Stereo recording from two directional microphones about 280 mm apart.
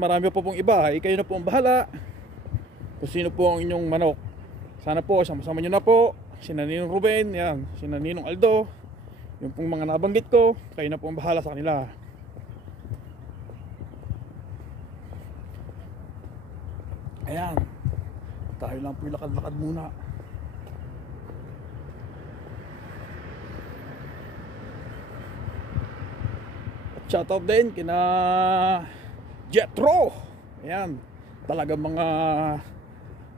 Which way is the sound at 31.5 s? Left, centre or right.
Right.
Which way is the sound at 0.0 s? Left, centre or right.
Right.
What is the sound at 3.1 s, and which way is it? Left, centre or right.
Speech, right.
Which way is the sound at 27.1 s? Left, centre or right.
Right.